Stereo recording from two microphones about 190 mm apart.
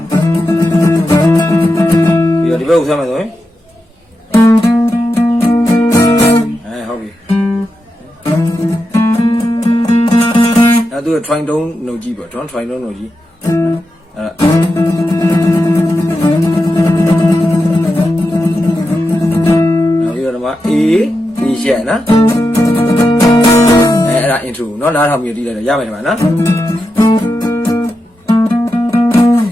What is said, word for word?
ဒီဘက်ကိုဆက်မယ်ဆိုရင်အဲဟုတ်ပြီအဲသူက trying down နှုတ်ကြီးပေါ့ကျွန်တော် trying down နှုတ်ကြီးအဲနောက်ပြီးတော့ဒီမှာ A B ရှက်နော်အဲအဲ့ဒါ intro เนาะနားထောင်ပြီးတီးလိုက်တော့ရမယ်ဒီမှာနော်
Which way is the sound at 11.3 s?
5° left (ahead or behind).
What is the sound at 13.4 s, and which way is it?
Guitar, 15° left (ahead or behind).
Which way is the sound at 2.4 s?
Centre (ahead or behind).